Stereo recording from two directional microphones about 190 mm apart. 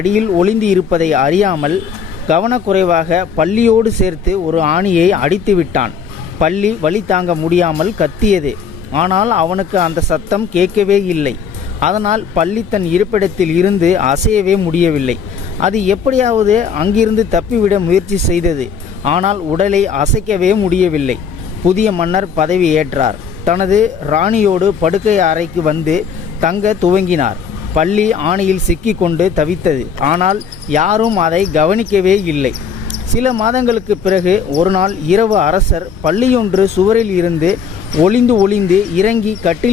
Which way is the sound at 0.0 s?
40° right (ahead or behind).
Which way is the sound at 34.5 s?
30° right (ahead or behind).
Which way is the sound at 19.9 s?
40° right (ahead or behind).